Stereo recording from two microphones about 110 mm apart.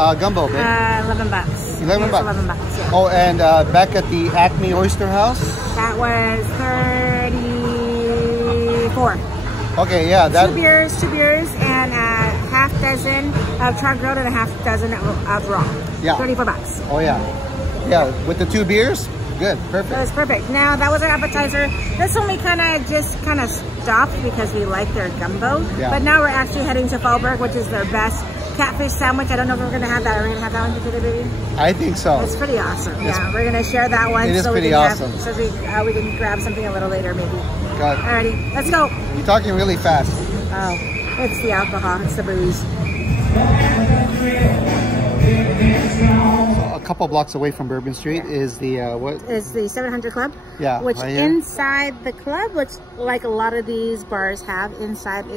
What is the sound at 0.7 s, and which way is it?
Speech, 20° left (ahead or behind).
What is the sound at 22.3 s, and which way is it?
Speech, 20° left (ahead or behind).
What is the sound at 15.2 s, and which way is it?
Speech, centre (ahead or behind).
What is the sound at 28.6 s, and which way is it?
Speech, 25° left (ahead or behind).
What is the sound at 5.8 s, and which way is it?
Speech, 25° left (ahead or behind).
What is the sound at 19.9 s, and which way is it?
Speech, 25° left (ahead or behind).